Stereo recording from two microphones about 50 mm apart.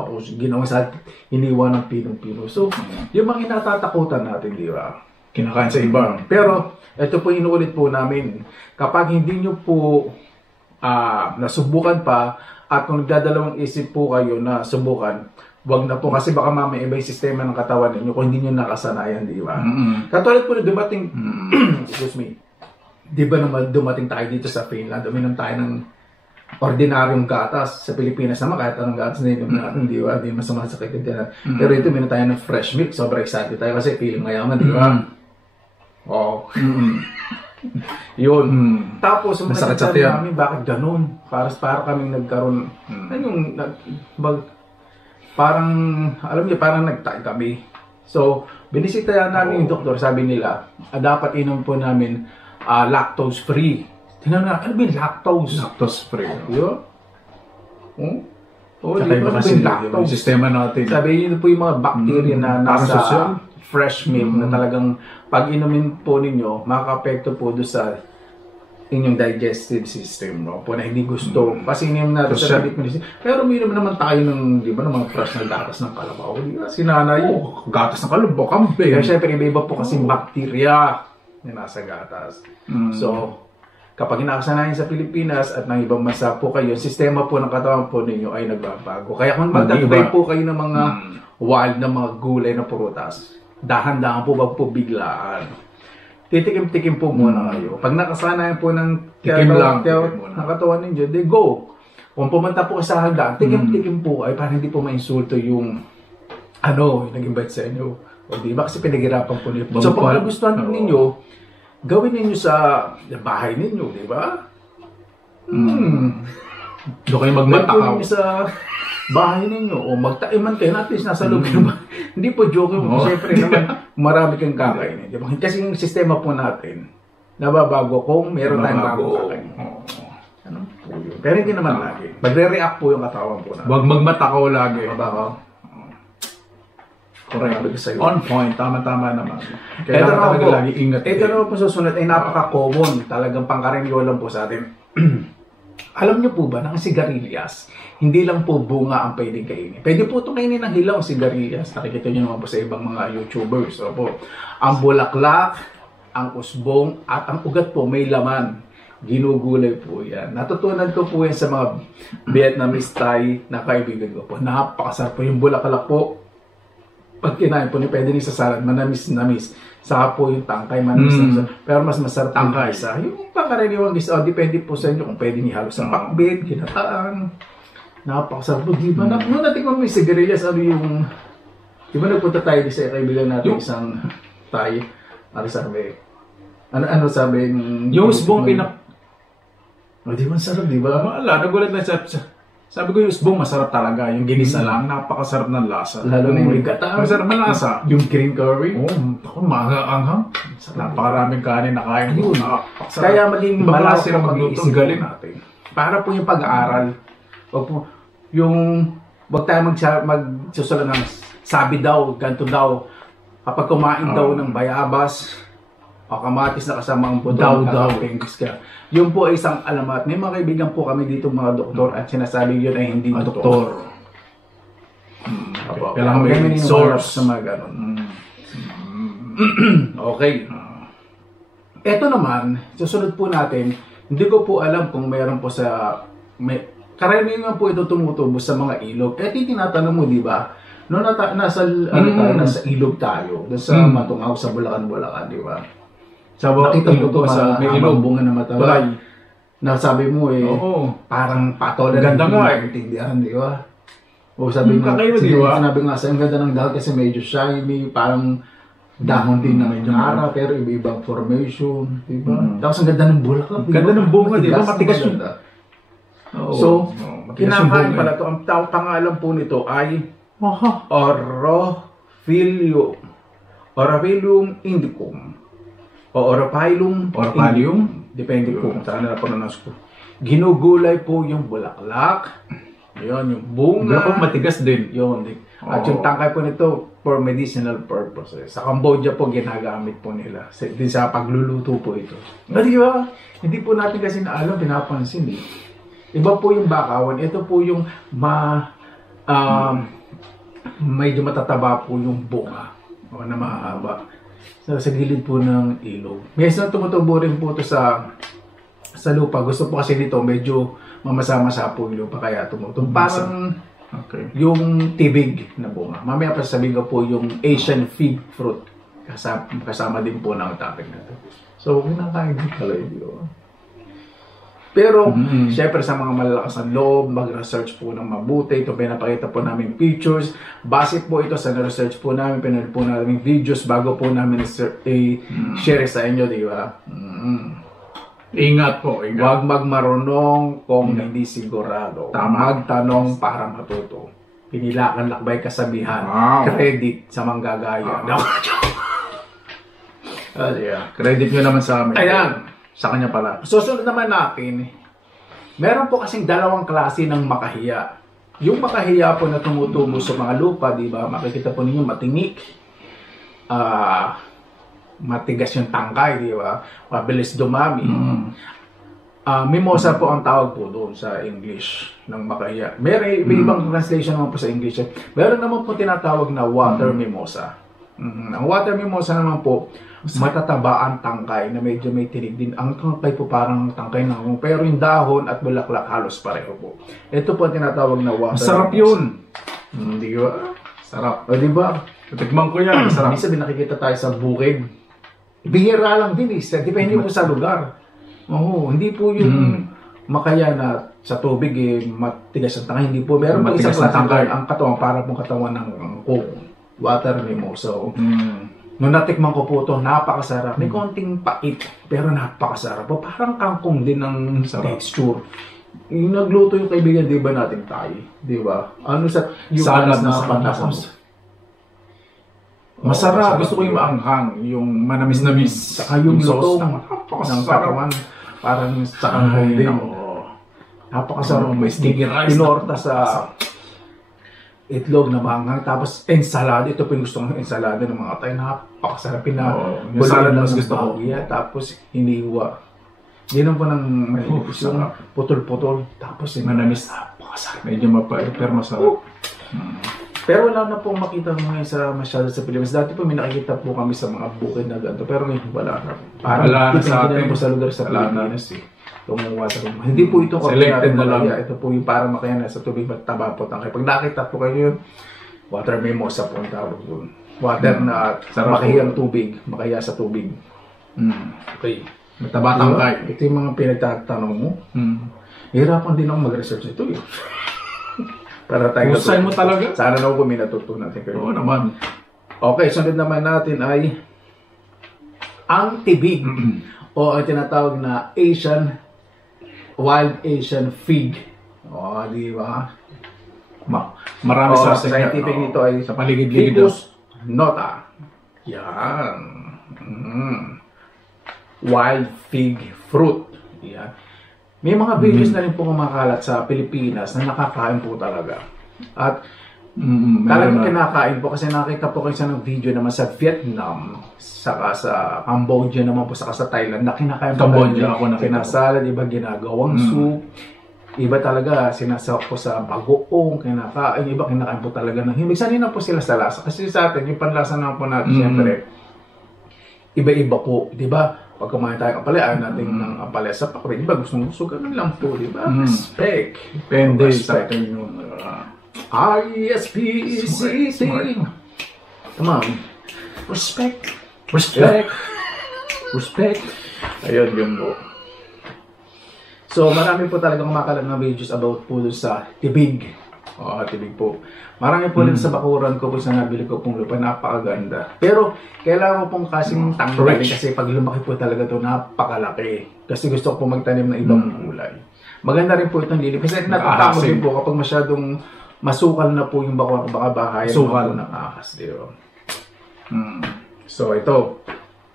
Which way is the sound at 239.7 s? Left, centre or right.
Left.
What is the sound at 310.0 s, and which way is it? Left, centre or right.
Speech, left.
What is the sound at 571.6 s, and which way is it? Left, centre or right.
Speech, left.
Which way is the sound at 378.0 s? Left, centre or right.
Centre.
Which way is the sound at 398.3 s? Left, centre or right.
Left.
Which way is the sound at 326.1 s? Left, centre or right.
Centre.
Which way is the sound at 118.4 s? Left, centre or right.
Centre.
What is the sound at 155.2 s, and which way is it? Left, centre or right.
Speech, left.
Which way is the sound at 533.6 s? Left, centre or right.
Left.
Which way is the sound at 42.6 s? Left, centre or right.
Right.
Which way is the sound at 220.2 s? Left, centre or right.
Centre.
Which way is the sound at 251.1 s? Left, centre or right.
Left.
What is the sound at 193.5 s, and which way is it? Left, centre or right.
Speech, centre.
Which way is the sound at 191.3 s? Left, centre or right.
Right.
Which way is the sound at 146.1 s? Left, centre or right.
Left.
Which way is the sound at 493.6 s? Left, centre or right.
Centre.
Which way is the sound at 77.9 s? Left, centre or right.
Centre.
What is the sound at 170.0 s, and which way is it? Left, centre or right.
Speech, left.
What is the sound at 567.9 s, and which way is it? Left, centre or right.
A man's voice, centre.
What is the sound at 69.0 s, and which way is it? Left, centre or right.
Speech, left.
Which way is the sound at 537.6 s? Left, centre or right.
Centre.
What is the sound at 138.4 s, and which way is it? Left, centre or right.
Speech, right.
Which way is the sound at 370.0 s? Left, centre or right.
Centre.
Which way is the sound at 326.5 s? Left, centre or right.
Centre.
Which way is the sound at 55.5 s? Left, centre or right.
Centre.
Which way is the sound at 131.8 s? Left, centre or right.
Centre.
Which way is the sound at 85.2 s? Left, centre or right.
Left.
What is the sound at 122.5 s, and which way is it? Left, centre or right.
Speech, left.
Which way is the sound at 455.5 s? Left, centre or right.
Left.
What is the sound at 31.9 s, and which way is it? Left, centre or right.
Speech, left.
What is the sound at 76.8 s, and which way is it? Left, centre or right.
A man's voice, centre.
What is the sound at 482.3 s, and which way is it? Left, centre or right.
Speech, left.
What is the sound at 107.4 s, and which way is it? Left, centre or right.
Speech, centre.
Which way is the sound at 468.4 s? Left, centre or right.
Left.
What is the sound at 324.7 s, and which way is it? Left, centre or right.
Speech, centre.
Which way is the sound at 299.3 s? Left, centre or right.
Left.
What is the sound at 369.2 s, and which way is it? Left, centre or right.
A man's voice, left.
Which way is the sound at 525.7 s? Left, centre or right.
Left.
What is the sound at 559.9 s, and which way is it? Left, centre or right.
Speech, centre.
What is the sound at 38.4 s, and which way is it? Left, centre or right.
A man's voice, right.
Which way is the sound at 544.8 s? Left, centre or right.
Left.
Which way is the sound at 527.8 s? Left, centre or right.
Centre.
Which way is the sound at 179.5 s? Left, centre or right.
Centre.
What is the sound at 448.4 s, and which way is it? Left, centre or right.
Speech, right.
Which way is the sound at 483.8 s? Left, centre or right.
Left.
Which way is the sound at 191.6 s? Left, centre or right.
Right.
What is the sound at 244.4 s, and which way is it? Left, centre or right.
A man's voice, centre.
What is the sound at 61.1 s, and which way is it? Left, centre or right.
Speech, left.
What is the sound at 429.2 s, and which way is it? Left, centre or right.
Speech, right.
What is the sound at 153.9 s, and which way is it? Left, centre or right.
Speech, left.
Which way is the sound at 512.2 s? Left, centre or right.
Centre.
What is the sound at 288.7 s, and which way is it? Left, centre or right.
Speech, left.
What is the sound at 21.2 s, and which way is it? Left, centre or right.
Speech, right.